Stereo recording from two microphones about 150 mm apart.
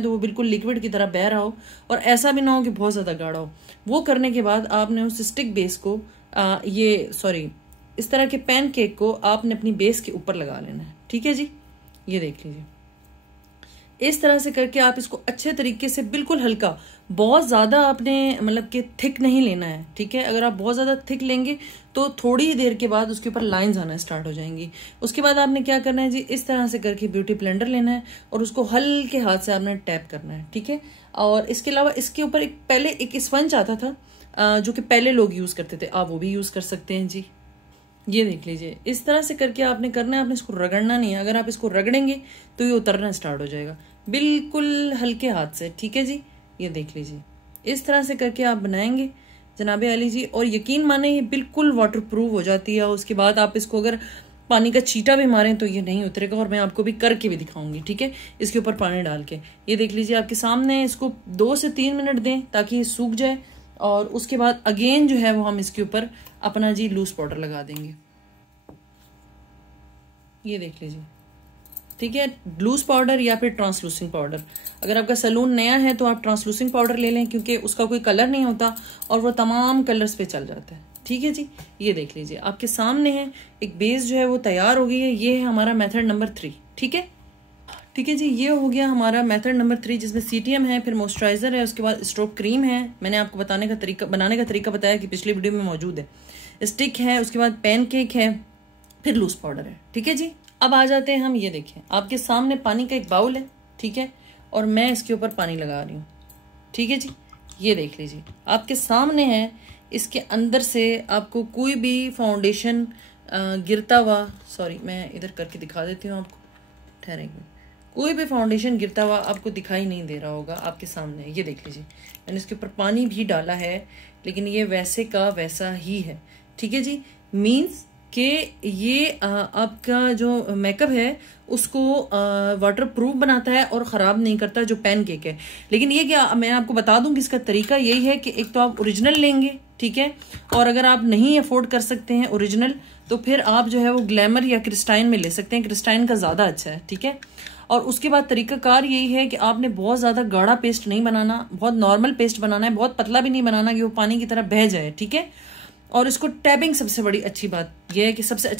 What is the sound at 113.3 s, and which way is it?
Speech, 55° right (ahead or behind).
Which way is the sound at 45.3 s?
45° right (ahead or behind).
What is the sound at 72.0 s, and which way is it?
Speech, 50° right (ahead or behind).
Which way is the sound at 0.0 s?
40° right (ahead or behind).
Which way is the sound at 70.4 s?
45° right (ahead or behind).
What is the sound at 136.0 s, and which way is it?
A woman's voice, 60° right (ahead or behind).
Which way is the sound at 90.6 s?
55° right (ahead or behind).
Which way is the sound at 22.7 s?
35° right (ahead or behind).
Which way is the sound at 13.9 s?
45° right (ahead or behind).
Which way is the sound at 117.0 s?
50° right (ahead or behind).